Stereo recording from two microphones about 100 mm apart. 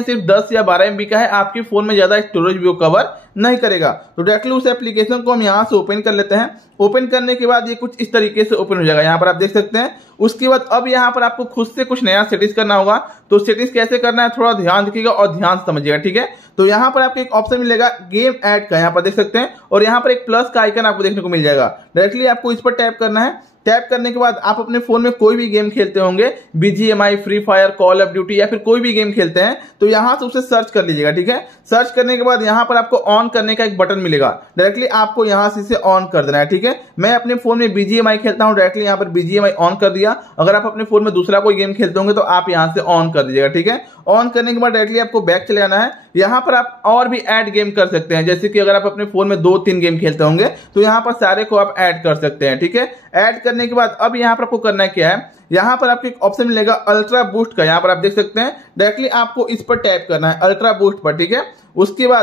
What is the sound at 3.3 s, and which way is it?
Speech, 25° left (ahead or behind).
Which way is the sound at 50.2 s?
35° left (ahead or behind).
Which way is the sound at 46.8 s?
20° left (ahead or behind).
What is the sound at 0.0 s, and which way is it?
Speech, 15° left (ahead or behind).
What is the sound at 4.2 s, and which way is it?
Speech, 50° left (ahead or behind).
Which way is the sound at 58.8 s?
50° left (ahead or behind).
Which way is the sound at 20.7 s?
20° left (ahead or behind).